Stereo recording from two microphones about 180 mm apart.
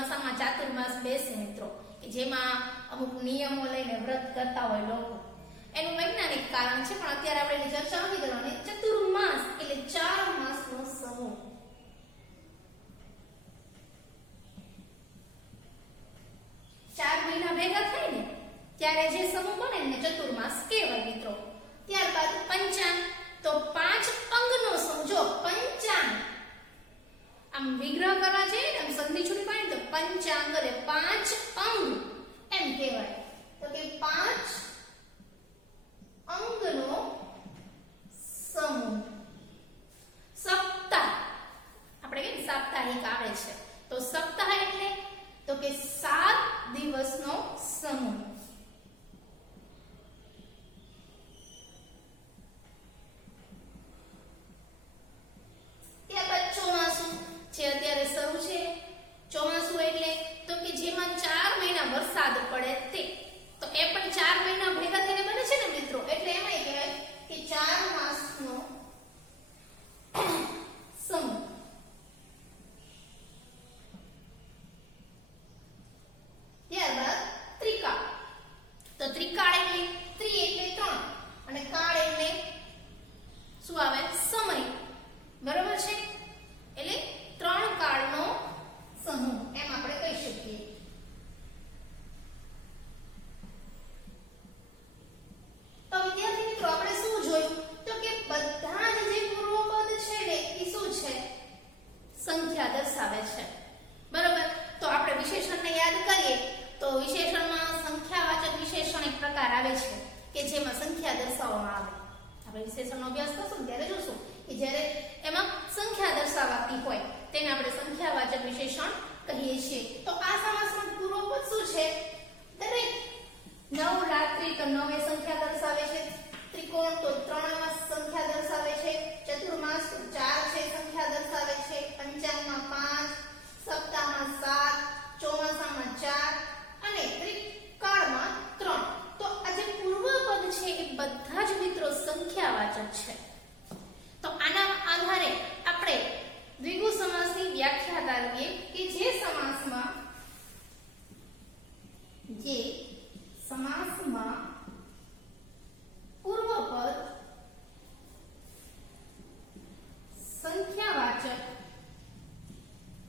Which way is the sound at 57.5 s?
Centre (ahead or behind).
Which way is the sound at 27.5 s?
Centre (ahead or behind).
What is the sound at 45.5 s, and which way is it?
Music, centre (ahead or behind).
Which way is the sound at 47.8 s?
Centre (ahead or behind).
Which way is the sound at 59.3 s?
Centre (ahead or behind).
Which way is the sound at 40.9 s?
Centre (ahead or behind).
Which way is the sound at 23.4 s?
Centre (ahead or behind).